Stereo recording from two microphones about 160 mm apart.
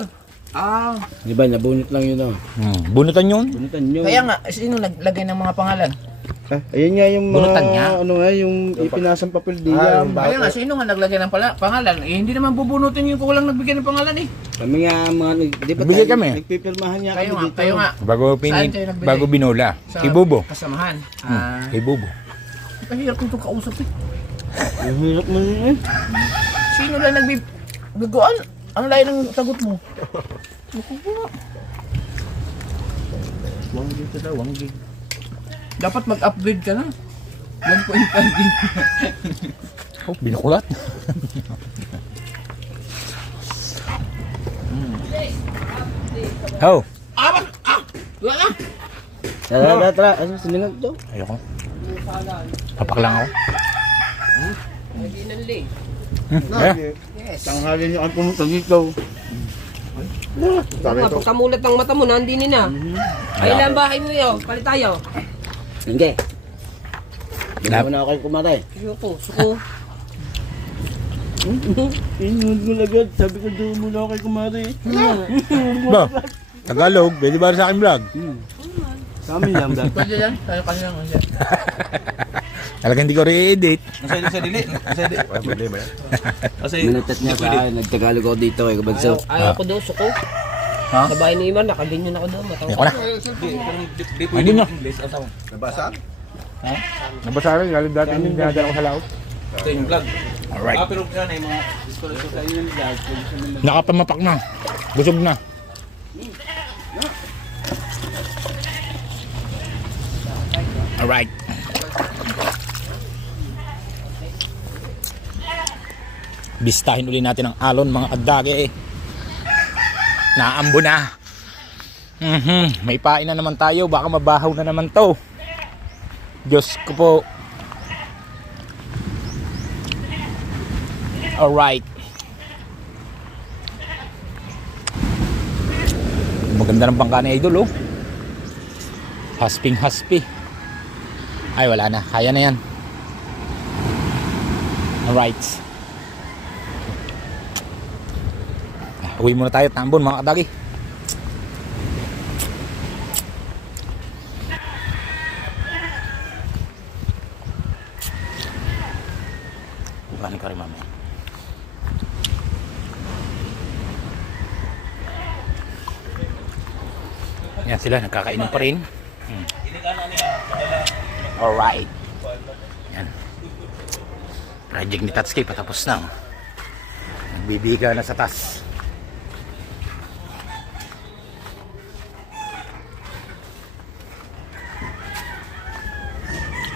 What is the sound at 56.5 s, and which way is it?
Speech, 25° left (ahead or behind).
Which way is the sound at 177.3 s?
20° right (ahead or behind).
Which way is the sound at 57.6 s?
70° left (ahead or behind).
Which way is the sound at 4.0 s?
Centre (ahead or behind).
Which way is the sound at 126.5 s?
25° right (ahead or behind).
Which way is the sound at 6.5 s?
90° right.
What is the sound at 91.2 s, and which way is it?
Speech, 40° right (ahead or behind).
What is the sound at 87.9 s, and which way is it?
Speech, 55° right (ahead or behind).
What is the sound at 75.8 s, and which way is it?
Speech, 25° left (ahead or behind).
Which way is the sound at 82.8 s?
25° left (ahead or behind).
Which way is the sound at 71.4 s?
35° left (ahead or behind).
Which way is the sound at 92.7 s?
25° left (ahead or behind).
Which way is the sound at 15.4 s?
55° right (ahead or behind).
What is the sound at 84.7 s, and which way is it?
Speech, 25° left (ahead or behind).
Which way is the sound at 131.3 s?
30° right (ahead or behind).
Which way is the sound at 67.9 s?
70° right (ahead or behind).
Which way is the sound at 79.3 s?
20° left (ahead or behind).